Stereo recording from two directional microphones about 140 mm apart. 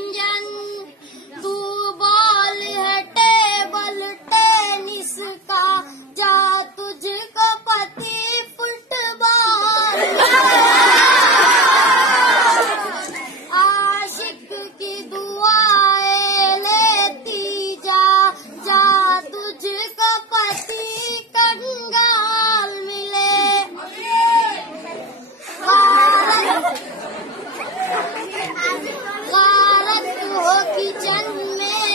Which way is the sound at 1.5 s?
35° left (ahead or behind).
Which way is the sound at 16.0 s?
25° left (ahead or behind).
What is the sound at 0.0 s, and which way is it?
Child singing, 35° left (ahead or behind).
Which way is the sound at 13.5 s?
30° left (ahead or behind).